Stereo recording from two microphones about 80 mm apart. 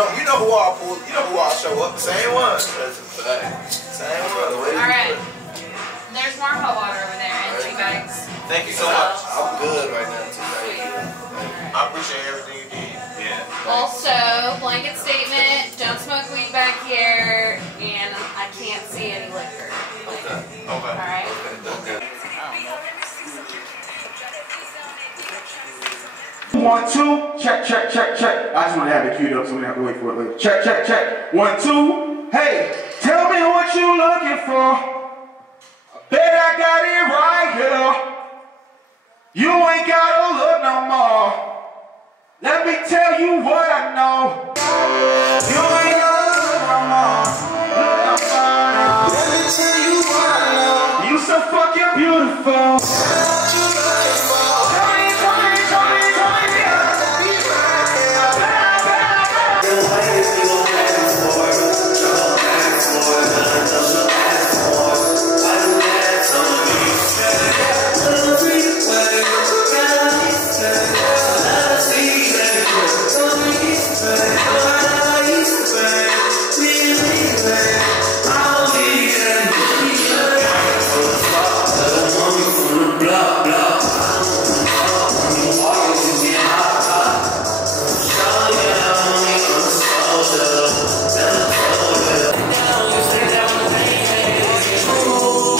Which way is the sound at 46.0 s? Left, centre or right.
Centre.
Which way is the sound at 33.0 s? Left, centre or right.
Centre.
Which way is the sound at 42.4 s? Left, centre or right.
Centre.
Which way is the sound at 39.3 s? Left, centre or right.
Centre.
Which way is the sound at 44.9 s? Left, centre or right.
Right.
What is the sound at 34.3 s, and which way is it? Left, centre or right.
Music, centre.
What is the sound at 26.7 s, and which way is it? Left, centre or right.
Music, centre.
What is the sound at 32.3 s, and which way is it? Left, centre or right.
Speech, centre.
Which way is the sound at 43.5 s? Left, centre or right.
Centre.